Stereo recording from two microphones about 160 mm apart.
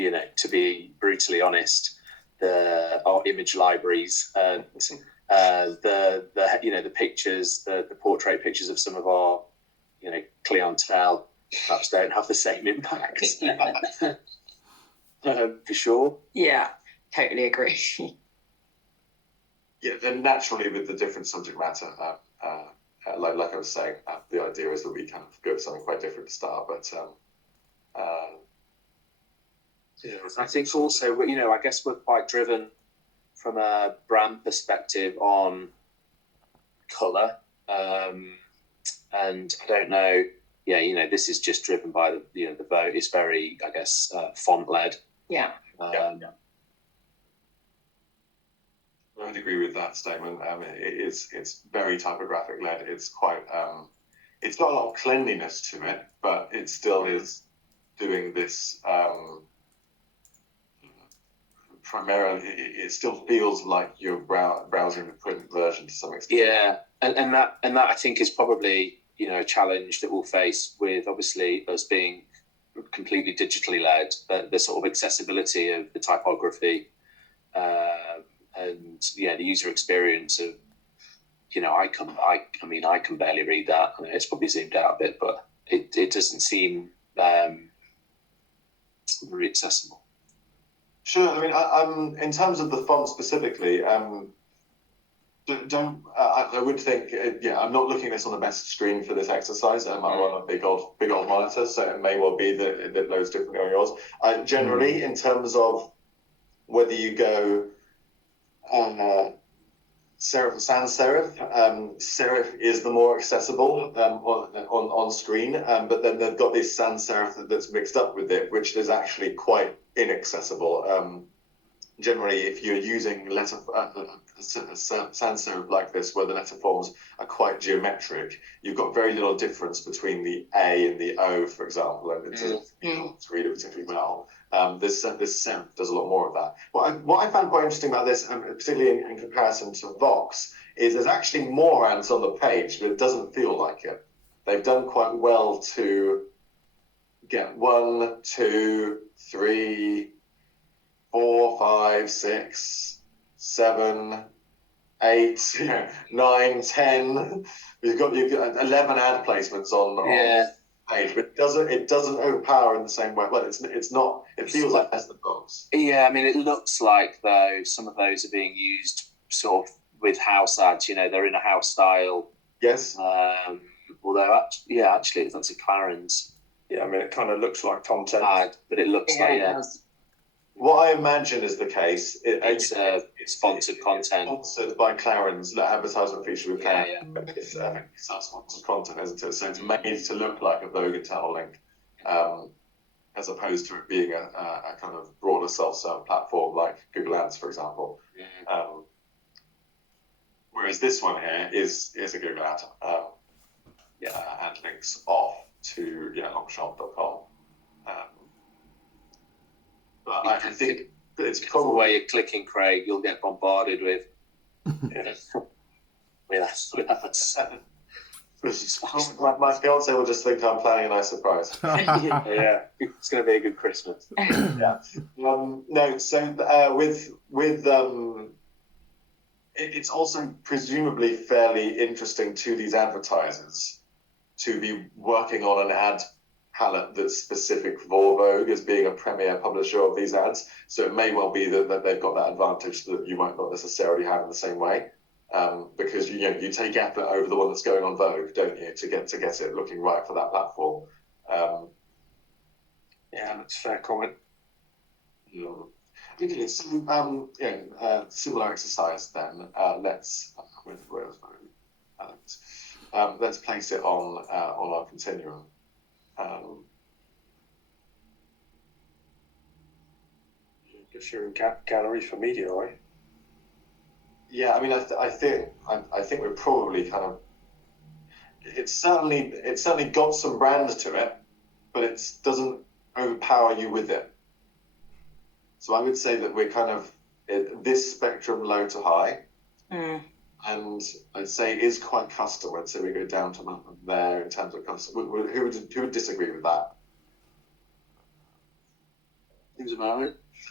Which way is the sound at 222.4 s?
40° left (ahead or behind).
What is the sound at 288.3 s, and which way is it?
Speech, 35° left (ahead or behind).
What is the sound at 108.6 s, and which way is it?
Speech, 25° left (ahead or behind).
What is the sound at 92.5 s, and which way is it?
Speech, 20° left (ahead or behind).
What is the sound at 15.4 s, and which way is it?
Speech, 25° left (ahead or behind).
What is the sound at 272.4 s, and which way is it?
Speech, 35° left (ahead or behind).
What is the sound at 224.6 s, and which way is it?
Speech, 30° left (ahead or behind).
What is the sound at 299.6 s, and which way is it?
Speech, 25° left (ahead or behind).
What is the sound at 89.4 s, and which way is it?
Speech, 20° left (ahead or behind).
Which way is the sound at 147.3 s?
20° left (ahead or behind).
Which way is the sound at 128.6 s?
20° left (ahead or behind).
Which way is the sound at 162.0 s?
25° left (ahead or behind).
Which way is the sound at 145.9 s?
40° left (ahead or behind).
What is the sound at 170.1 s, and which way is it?
Speech, 25° left (ahead or behind).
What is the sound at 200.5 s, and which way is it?
Speech, 25° left (ahead or behind).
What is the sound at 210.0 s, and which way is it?
A man's voice, 20° left (ahead or behind).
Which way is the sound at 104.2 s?
20° left (ahead or behind).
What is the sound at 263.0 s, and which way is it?
Speech, 25° left (ahead or behind).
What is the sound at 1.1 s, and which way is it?
Speech, 25° left (ahead or behind).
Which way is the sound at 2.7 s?
25° left (ahead or behind).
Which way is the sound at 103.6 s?
35° left (ahead or behind).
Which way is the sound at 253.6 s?
25° left (ahead or behind).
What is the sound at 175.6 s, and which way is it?
Speech, 30° left (ahead or behind).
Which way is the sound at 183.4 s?
20° left (ahead or behind).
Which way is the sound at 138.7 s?
25° left (ahead or behind).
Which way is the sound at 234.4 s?
20° left (ahead or behind).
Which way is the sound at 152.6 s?
20° right (ahead or behind).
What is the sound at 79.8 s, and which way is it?
Speech, 25° left (ahead or behind).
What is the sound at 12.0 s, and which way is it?
Speech, 20° left (ahead or behind).